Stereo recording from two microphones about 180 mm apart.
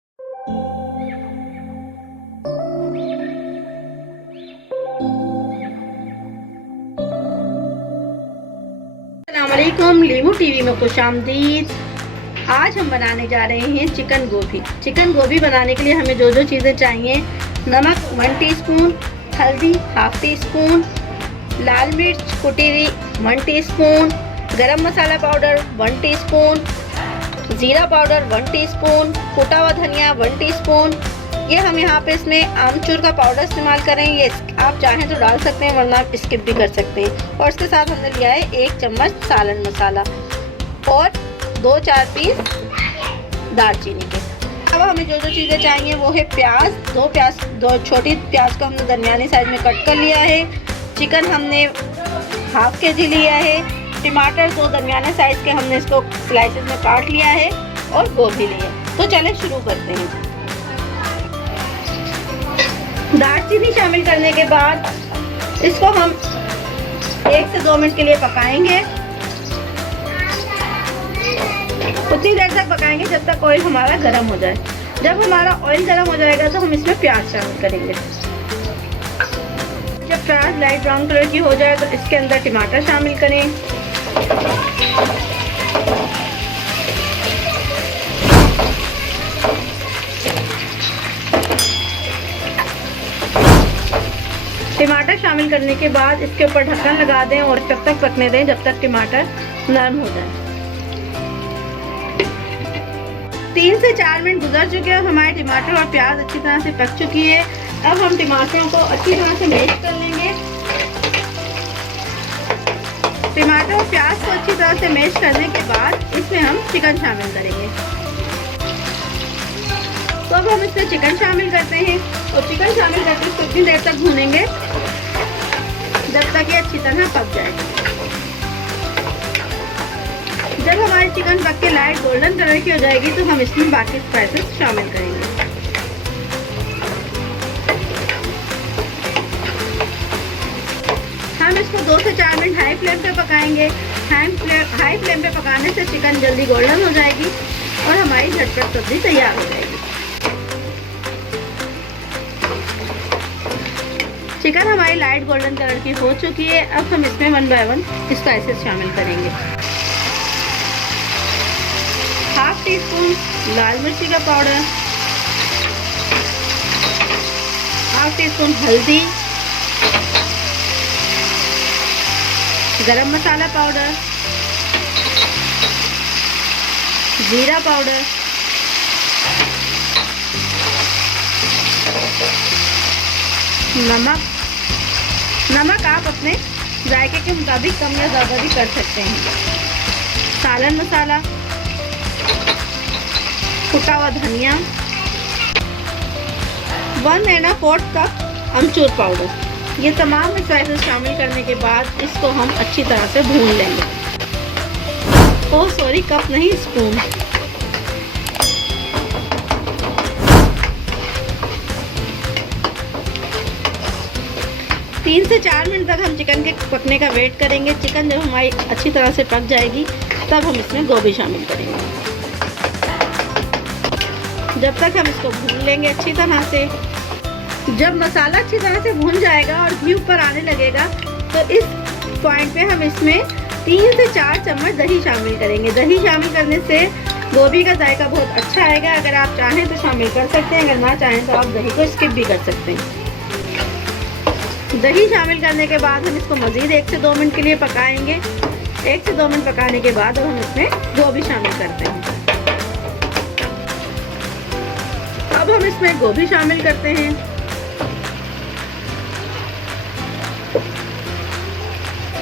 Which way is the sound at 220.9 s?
35° right (ahead or behind).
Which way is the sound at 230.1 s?
60° left (ahead or behind).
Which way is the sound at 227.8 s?
60° left (ahead or behind).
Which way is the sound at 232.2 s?
60° left (ahead or behind).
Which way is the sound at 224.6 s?
40° right (ahead or behind).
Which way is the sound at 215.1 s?
40° right (ahead or behind).